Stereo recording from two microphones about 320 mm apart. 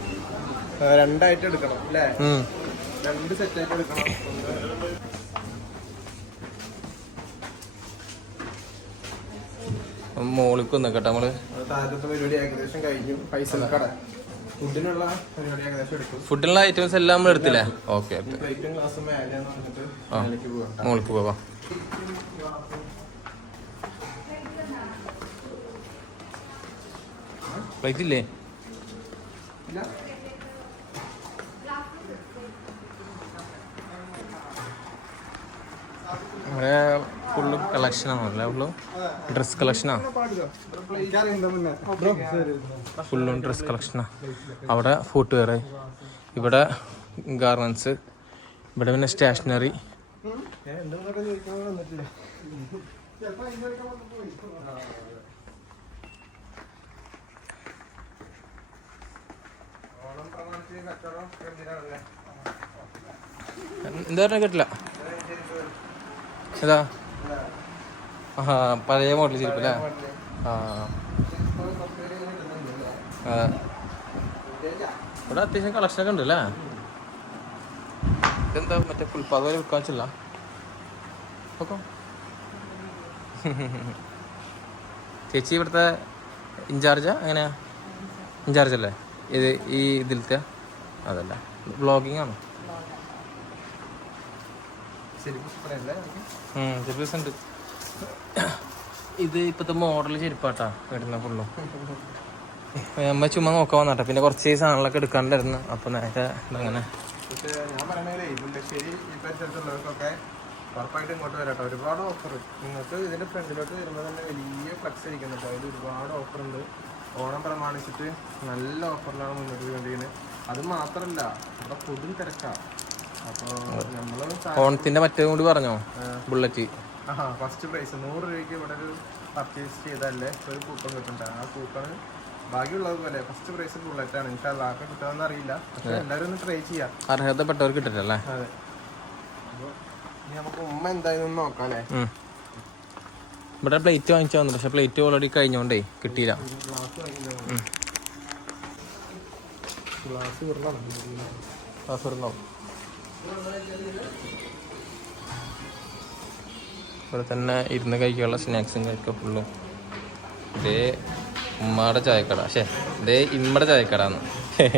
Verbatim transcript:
രണ്ടായിട്ട് എടുക്കണം അല്ലേ? രണ്ട് സെറ്റായിട്ട് എടുക്കണം. മോളിക്ക് നിക്കട്ടെ നമ്മള്. താഴത്തെ പരിപാടി ഏകദേശം കഴിഞ്ഞു. പൈസ കട ഫുഡിനുള്ള പരിപാടി ഏകദേശം എടുക്കും. ഫുഡിനുള്ള ഐറ്റംസ് എല്ലാം നമ്മൾ എടുത്തില്ലേ? ഓക്കെ. പ്ലേറ്റും ഗ്ലാസും മോളിക്ക് പോവാം. പ്ലേറ്റ് ഇല്ലേ? അങ്ങനെ ഫുള്ള് കളക്ഷനാണല്ലേ? Full dress കളക്ഷനാ. ഫുള്ളും ഡ്രസ് കളക്ഷനാ. അവിടെ ഫുട് വെയർ, ഇവിടെ ഗാർമെന്റ്സ്, ഇവിടെ പിന്നെ സ്റ്റേഷനറി. എന്താ പറഞ്ഞ കേട്ടില്ല? ഏതാ? ആ പഴയ മോഡൽ ചെരുപ്പല്ലേ? ആ ഇവിടെ അത്യാവശ്യം കളക്ഷനൊക്കെ ഉണ്ട് അല്ലേ? ഇതെന്താ മറ്റേ ഫുൾപാത് വരെ വിൽക്കാൻ വെച്ചില്ല? ഓക്കെ. ചേച്ചി ഇവിടുത്തെ ഇൻചാർജാ? എങ്ങനെയാ? ഇൻചാർജ് അല്ലേ ഇത് ഈ ഇതിലത്തെ? അതല്ല, വ്ളോഗിങ് ആണോ? ഉണ്ട്. ഇത് ഇപ്പത്തെ മോഡൽ ചെരുപ്പാട്ടാ വരുന്ന ഫുള്ളും. അമ്മ ചുമ്മാ നോക്കാൻ വന്നാട്ടെ. പിന്നെ കുറച്ച് സാധനങ്ങളൊക്കെ എടുക്കാണ്ടായിരുന്നു. അപ്പൊ നേരെ ഇതങ്ങനെ ഉറപ്പായിട്ട് ഇങ്ങോട്ട് വരാട്ടോ. ഒരുപാട് ഓഫർ നിങ്ങൾക്ക് ഇതിന്റെ ഫ്രണ്ടിലോട്ട് വരുമ്പോൾ തന്നെ വലിയ ഫ്ലക്സ് ഇരിക്കുന്നുണ്ട്. അതിൽ ഒരുപാട് ഓഫർ ഉണ്ട്. ഓണം പ്രമാണിച്ചിട്ട് നല്ല ഓഫറിലാണ് മുന്നോട്ട് വേണ്ടിയിരുന്നത്. അത് മാത്രമല്ല ഇവിടെ ഫുഡും തിരക്കാം. ഓണത്തിന്റെ മറ്റേ കൂടി പറഞ്ഞോ? ബുള്ളറ്റ് ഫസ്റ്റ് പ്രൈസ് നൂറ് രൂപയ്ക്ക് ഇവിടെ ഒരു പർച്ചേസ് ചെയ്താലേ ഒരു കൂപ്പൺ കിട്ടുന്നുണ്ട്. ആ കൂപ്പണ് ബാക്കിയുള്ളത് പോലെ ഫസ്റ്റ് പ്രൈസ് ബുള്ളറ്റ് ആണ്. എനിക്ക് ആർക്കും കിട്ടാമെന്ന് അറിയില്ല. പക്ഷെ എല്ലാവരും ഒന്ന് ട്രൈ ചെയ്യാം. അർഹതപ്പെട്ടവർക്ക് കിട്ടില്ലല്ലേ? അതെ. അപ്പൊ ഇനി നമുക്ക് ഉമ്മ എന്തായാലും നോക്കാം അല്ലേ? ഇവിടെ പ്ലേറ്റ് വാങ്ങിച്ചാൽ വന്നു. പക്ഷെ പ്ലേറ്റ് ഓൾറെഡി കഴിഞ്ഞോണ്ടേ കിട്ടിയില്ല. ഗ്ലാസ് ഗ്ലാസ് ഇടണം. ഇവിടെ തന്നെ ഇരുന്ന് കഴിക്കാനുള്ള സ്നാക്സും കഴിക്കുക ഫുള്ളും. ഇതേ ഉമ്മയുടെ ചായക്കട. പക്ഷേ ഇതേ ഇമ്മയുടെ ചായക്കട എന്ന്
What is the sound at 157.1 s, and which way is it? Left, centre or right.
A man's voice, centre.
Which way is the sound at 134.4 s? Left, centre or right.
Centre.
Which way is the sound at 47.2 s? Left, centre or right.
Centre.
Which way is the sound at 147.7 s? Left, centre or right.
Left.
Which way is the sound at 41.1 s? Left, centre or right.
Left.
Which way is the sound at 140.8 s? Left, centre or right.
Centre.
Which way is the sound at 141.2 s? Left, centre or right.
Centre.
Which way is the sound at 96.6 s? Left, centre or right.
Centre.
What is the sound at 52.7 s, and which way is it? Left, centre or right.
A man's voice, centre.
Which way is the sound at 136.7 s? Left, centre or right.
Centre.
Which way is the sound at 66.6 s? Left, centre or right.
Centre.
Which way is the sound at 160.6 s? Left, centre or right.
Centre.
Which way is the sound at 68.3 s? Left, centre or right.
Centre.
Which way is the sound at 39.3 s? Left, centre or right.
Centre.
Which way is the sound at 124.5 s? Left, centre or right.
Centre.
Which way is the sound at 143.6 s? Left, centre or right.
Centre.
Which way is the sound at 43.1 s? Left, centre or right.
Centre.